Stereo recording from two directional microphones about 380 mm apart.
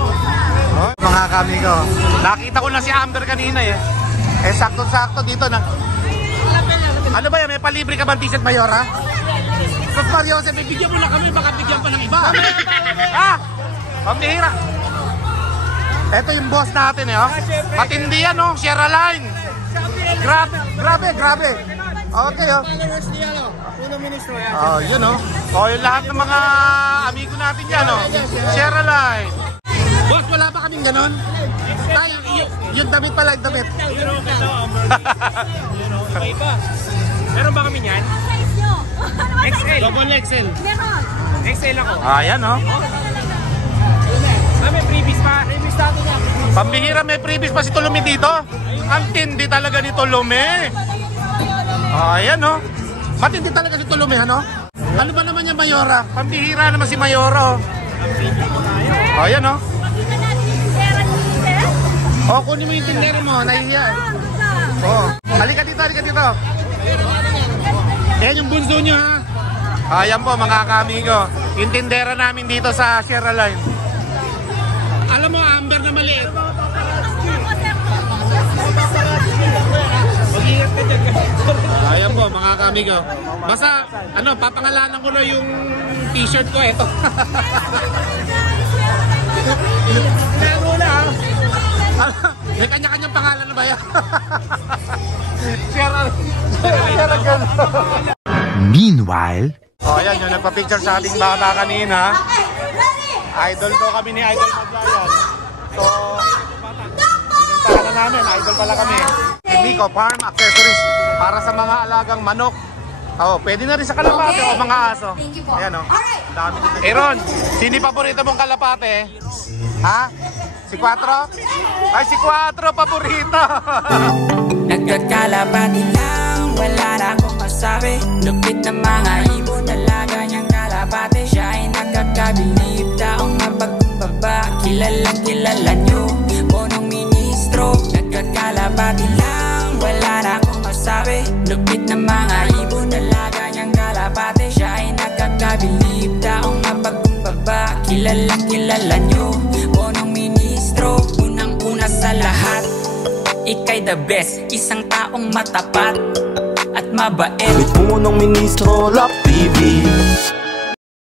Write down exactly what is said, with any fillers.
Oh, mga kamigo, nakita ko na si Amber kanina eh. Eh sakto-sakto dito na. Ano ba yan? May palibre ka bang t-shirt, Mayora? Sus Mario, bigyan mo na kami, baka bigyan pa ng iba. Ah! Pambihira. Ito yung boss natin eh, oh. Matindi yan, oh. Share a line. Grabe, grabe, grabe. Okay, oh. Oh, yun, oh. Oh, yung lahat ng mga amigo natin yan, oh. Share a line. Boss, wala ba kaming ganon? Ay, yung, yung damit pala, yung damit. Meron ba kami yan? X L. Double X L. X L ako. Ayan, oh. Ah, may previous pa. Previous sa atin yan. Pambihira, may previous pa si Tulumi dito. Ang tindi talaga ni Tulumi. Ayan, oh. Matindi talaga si Tulumi, ano? Ano ba naman yung Mayora? Pambihira naman si Mayora, oh. Ayan, oh. Oh, kunin mo yung tindero mo, nahihiya. Oh, halika dito, halika dito. Ayan yung bunso nyo, ha. Ayan po, mga kamigo. Yung tindera namin dito sa Sierra Line. Alam mo, Amber na maliit. Ayan po, mga kamigo. Basta, ano, papangalanan ko na yung t-shirt ko, eto. Pero na, ha. May kanya-kanyang pangalan na ba yan? Meanwhile, oh, ayan yung nagpa-picture sa ating bata kanina. Idol to kami ni Idol Maglayan. So, pinuntahan na namin, idol pala kami. Nico Farm Accessories para sa mga alagang manok. Oh, pwede na rin sa kalapate o mga aso. Ayan, oh. Dami dito. Aaron, sino paborito mong kalapate? Ha? Si Quattro? Ay, si Quattro, paborito! Nagkakalapati lang, wala na akong masabi. Lupit na mga ibon, dalaga niyang kalapati. Siya ay nagkakabilib, taong mapagkumbaba. Kilalang kilala niyo, punong ministro. Nagkakalapati lang, wala na akong masabi. Lupit na mga ibon, dalaga niyang kalapati. Siya ay nagkakabilib, taong mapagkumbaba. Kilalang kilala niyo, punong ministro. Unang-una sa lahat, ika'y the best, isang taong matapat at mabait. Punong ministro, Love T V.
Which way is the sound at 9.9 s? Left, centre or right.
Centre.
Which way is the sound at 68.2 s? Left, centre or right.
Centre.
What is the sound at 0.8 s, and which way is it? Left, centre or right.
Speech, centre.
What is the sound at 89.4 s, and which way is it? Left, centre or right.
Music, centre.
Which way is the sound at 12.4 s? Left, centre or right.
Centre.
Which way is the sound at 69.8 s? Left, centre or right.
Centre.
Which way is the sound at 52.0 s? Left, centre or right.
Centre.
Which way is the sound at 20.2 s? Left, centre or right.
Centre.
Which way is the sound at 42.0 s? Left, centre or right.
Centre.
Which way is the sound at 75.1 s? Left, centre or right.
Centre.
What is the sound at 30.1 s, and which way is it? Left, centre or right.
Speech, centre.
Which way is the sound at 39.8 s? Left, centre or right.
Centre.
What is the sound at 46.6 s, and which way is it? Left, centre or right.
A man's voice, centre.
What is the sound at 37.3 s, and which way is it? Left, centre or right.
Speech, centre.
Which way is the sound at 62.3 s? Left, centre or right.
Centre.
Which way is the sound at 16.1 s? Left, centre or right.
Centre.